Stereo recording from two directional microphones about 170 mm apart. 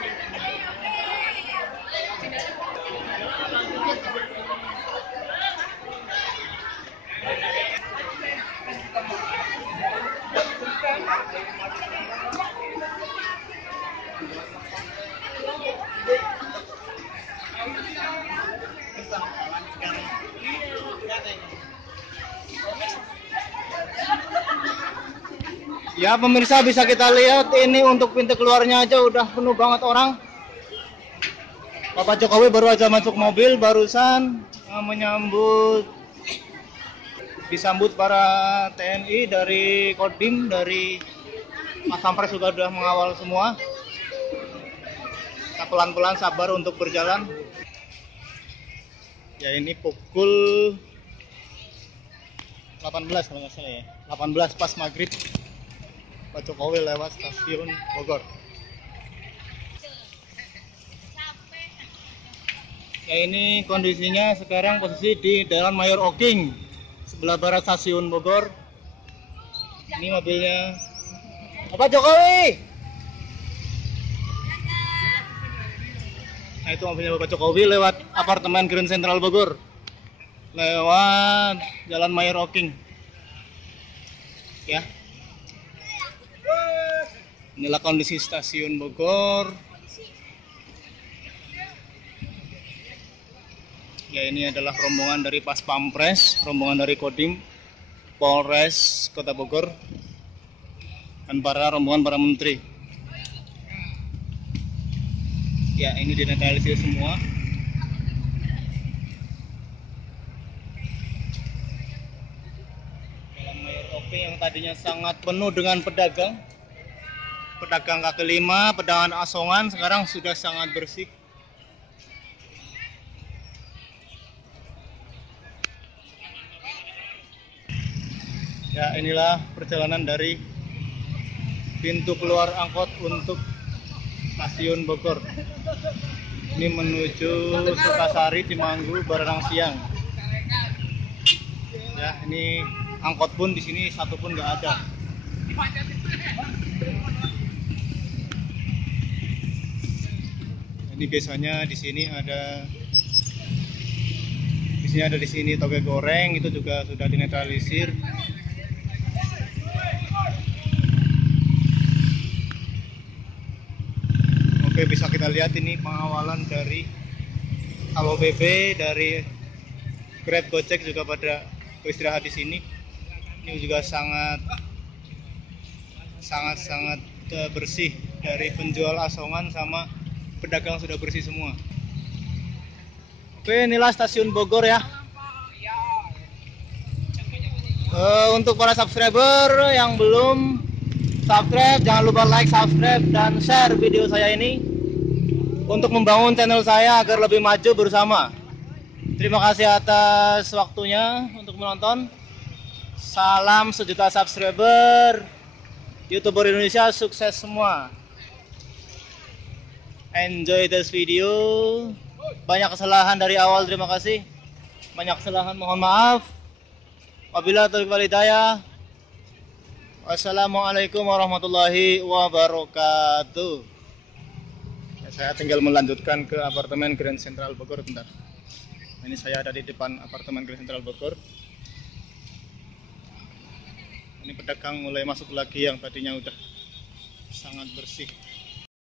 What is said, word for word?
Ya pemirsa, bisa kita lihat ini untuk pintu keluarnya aja udah penuh banget orang. Bapak Jokowi baru aja masuk mobil barusan menyambut disambut para T N I dari Kodim, dari Mas Pampres juga sudah mengawal semua. Kita pelan-pelan sabar untuk berjalan. Ya ini pukul delapan belas kalau nggak salah ya, delapan belas pas maghrib. Pak Jokowi lewat stasiun Bogor. Ya ini kondisinya sekarang posisi di Jalan Mayor Oking, sebelah barat stasiun Bogor. Ini mobilnya Pak Jokowi. Nah itu mobilnya Bapak Jokowi lewat apartemen Grand Central Bogor, lewat Jalan Mayor Oking. Ya. Inilah kondisi stasiun Bogor. Ya ini adalah rombongan dari Pas Pampres, rombongan dari Kodim, Polres Kota Bogor, dan para rombongan para menteri. Ya ini dinetralisir semua. Jalan Mayor Oking yang tadinya sangat penuh dengan pedagang. Pedagang kaki lima, pedagang asongan sekarang sudah sangat bersih. Ya inilah perjalanan dari pintu keluar angkot untuk stasiun Bogor. Ini menuju Sukasari, Cimanggu, Baranang Siang. Ya ini angkot pun di sini satu pun nggak ada. Ini biasanya di sini ada di sini ada di sini toge goreng, itu juga sudah dinetralisir. Oke, bisa kita lihat ini pengawalan dari Satpol P P, dari Grab, Gojek juga pada beristirahat di sini. Ini juga sangat sangat sangat bersih, dari penjual asongan sama pedagang sudah bersih semua. Oke, inilah stasiun Bogor ya. Uh, untuk para subscriber yang belum subscribe, jangan lupa like, subscribe, dan share video saya ini untuk membangun channel saya agar lebih maju bersama. Terima kasih atas waktunya untuk menonton. Salam sejuta subscriber, YouTuber Indonesia sukses semua. Enjoy this video. Banyak kesalahan dari awal, terima kasih. Banyak kesalahan, mohon maaf. Wabillahi taufiq wal hidayah. Wassalamualaikum warahmatullahi wabarakatuh. Ya, saya tinggal melanjutkan ke apartemen Grand Central Bogor bentar. Ini saya ada di depan apartemen Grand Central Bogor. Ini pedagang mulai masuk lagi yang tadinya udah sangat bersih.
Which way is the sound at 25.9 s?
10° left (ahead or behind).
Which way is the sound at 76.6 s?
5° right (ahead or behind).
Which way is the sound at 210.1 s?
5° left (ahead or behind).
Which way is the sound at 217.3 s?
5° left (ahead or behind).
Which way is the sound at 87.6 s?
10° right (ahead or behind).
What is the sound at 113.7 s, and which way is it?
Speech, 20° left (ahead or behind).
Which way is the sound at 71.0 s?
25° left (ahead or behind).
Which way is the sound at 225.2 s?
15° left (ahead or behind).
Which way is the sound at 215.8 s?
5° left (ahead or behind).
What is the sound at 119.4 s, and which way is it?
A man's voice, 10° right (ahead or behind).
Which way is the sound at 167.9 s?
5° left (ahead or behind).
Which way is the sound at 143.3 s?
5° left (ahead or behind).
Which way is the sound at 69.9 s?
50° left (ahead or behind).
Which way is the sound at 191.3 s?
Centre (ahead or behind).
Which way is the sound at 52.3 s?
15° left (ahead or behind).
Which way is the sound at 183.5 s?
Centre (ahead or behind).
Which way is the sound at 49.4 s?
15° left (ahead or behind).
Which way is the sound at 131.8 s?
10° left (ahead or behind).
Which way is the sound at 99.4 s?
5° left (ahead or behind).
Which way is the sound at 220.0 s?
Centre (ahead or behind).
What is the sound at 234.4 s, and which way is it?
A man's voice, 5° left (ahead or behind).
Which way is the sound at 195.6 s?
Centre (ahead or behind).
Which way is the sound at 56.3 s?
10° left (ahead or behind).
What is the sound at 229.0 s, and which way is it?
A man's voice, 15° left (ahead or behind).